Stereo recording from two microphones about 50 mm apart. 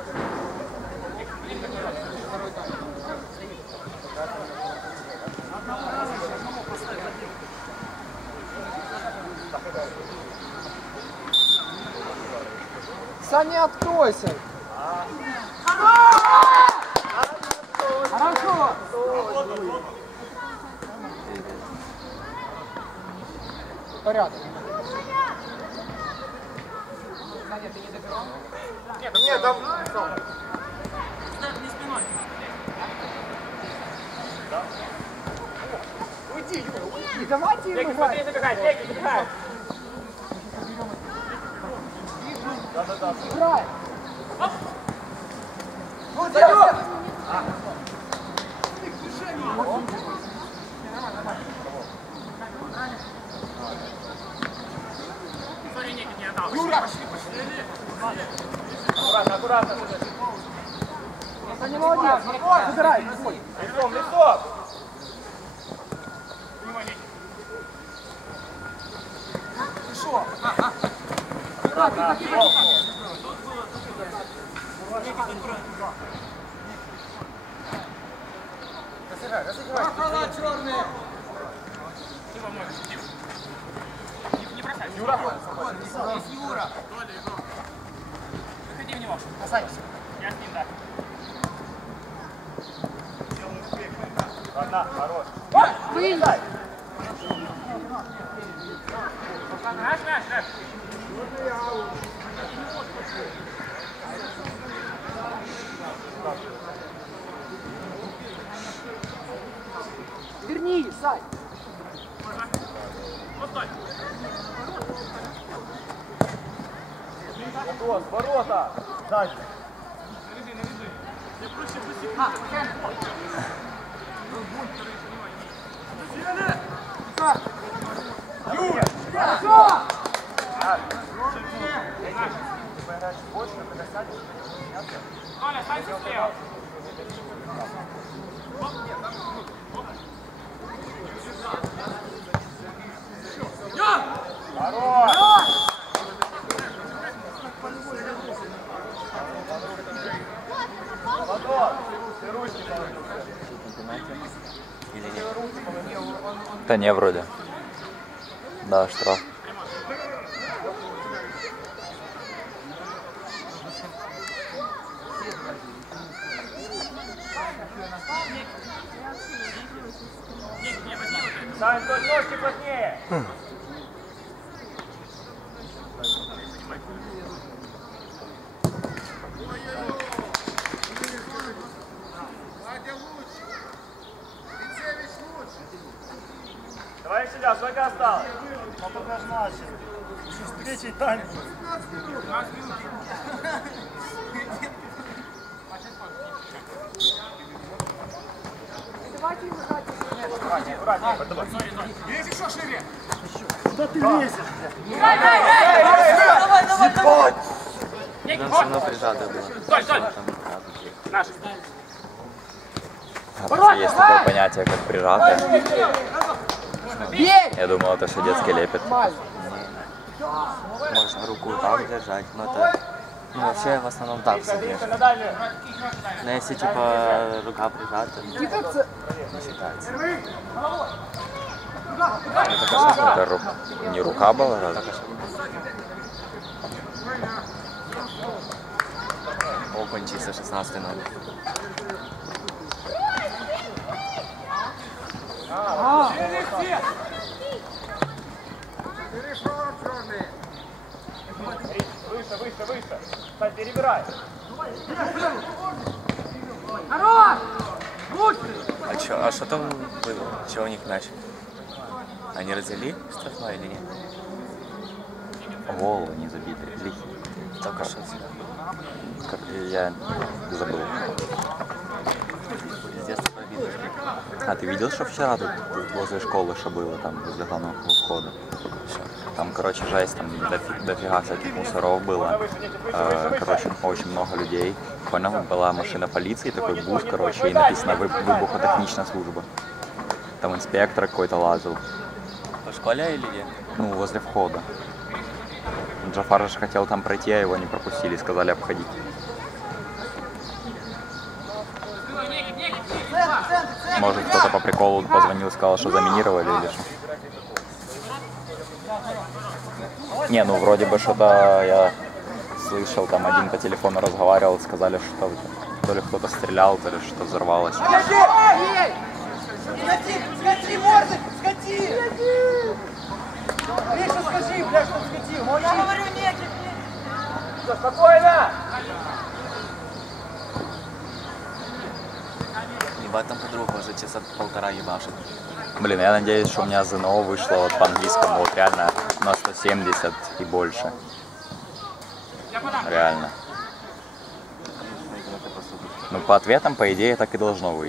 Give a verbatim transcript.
Саня, откройся! Хорошо! Порядок. Саня, ты не добирал? Нет, нет, там... Не спиной. Да? Уйди, Юра, уйди. Давайте ему смотри, забегай, Леки, забегай. Да-да-да. Играй. Вот я. Смотри, Леки не отдал. Юра! Аккуратно, аккуратно. Саня, молодец. Забирай. Лицом, лицом. Хорошо. Так, так, так. Разыграй, разыграй. Махала черный. Ты поможешь, Дим. Не бросай. Юра. Есть Юра. Выходи в него. Касайся. Я с ним, да. Ладно, хорош. Выезжай. Наш, наш, наш. Верни, Сай. Постой. Ворота, ворота. Дальше. Навяжи, навяжи. Я проще посеку. А, Юра! Хорошо! Больше, когда садишь, Толя, останься слева. Хорош! Ладон, ты ручки положи. Или нет? Да не, вроде. Да, штраф. Сань, только ножки плотнее. Давай сюда, сколько осталось? Он только ж начал. Третий тайм. Давайте ему дать. Аккуратнее, аккуратнее, под тобой. Лезь еще шире. Куда ты лезешь? Давай, давай, давай, давай. Там все равно прижато было. Стой, стой. Наш. Есть такое понятие, как прижатое. Я думал, это что детский лепет. Можно руку так держать, но это... Ну, вообще, в основном так все держит. Но если, типа, рука прижата, не считается. Это ру... не рука была, разве? Окунь чисто шестнадцатый номер. Выше, выше, выше. Кстати, перебирай. Хорош! А что, а что там было? Чего у них мяч? Они развели штрафной или нет? Гол не забиты. Лихий. Только что сюда. Как я забыл. А ты видел, что вчера тут возле школы что было, там, возле главного входа? Там, короче, жесть, там дофига, дофига всяких мусоров было. Э, короче, очень много людей. Понял, была машина полиции, такой бус, короче, и написано «Выбухотехничная служба». Там инспектор какой-то лазил. В школе или где? Ну, возле входа. Джафар же хотел там пройти, а его не пропустили, сказали обходить. Может, кто-то по приколу позвонил и сказал, что заминировали или что? Не, ну вроде бы что-то я слышал, там один по телефону разговаривал, сказали, что то ли кто-то стрелял, то ли что взорвалось. Скати, морды, скати! Миша, скажи, бля, что скати, молчи! Я говорю, нет! Спокойно! Ебать, там подруга уже часа полтора ебашит. Блин, я надеюсь, что у меня ЗНО вышло вот по английскому вот реально на сто семьдесят и больше. Реально. Ну, по ответам, по идее, так и должно выйти.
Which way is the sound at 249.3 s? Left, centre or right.
Centre.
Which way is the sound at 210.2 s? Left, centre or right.
Centre.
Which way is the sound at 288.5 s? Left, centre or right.
Centre.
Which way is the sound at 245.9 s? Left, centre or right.
Centre.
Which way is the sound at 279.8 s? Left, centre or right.
Centre.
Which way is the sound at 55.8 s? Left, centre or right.
Centre.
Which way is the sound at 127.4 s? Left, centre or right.
Centre.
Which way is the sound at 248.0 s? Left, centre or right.
Centre.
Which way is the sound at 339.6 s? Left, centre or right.
Centre.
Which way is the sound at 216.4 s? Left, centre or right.
Centre.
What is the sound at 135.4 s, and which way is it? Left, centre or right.
Speech, centre.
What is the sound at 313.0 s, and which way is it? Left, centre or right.
Speech, centre.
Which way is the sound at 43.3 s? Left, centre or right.
Centre.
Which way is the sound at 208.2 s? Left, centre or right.
Centre.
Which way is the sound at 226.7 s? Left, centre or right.
Right.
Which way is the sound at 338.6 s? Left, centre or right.
Left.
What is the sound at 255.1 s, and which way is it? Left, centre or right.
Basketball bounce, centre.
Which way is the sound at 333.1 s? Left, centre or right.
Centre.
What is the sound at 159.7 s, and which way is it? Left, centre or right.
Children playing, centre.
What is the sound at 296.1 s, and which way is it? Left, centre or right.
Speech, centre.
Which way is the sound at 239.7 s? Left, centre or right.
Centre.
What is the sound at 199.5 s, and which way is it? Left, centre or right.
Speech, centre.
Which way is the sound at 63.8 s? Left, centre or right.
Centre.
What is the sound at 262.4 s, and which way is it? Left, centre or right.
Speech, centre.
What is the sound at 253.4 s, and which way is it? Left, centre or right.
Speech, right.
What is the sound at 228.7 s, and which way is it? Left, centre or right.
Speech, centre.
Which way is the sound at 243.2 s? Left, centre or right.
Centre.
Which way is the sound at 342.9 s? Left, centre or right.
Centre.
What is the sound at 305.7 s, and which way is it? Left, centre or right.
Speech, right.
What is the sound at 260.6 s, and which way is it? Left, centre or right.
Speech, centre.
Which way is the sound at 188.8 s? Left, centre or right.
Centre.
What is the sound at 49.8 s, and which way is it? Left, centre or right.
Basketball bounce, centre.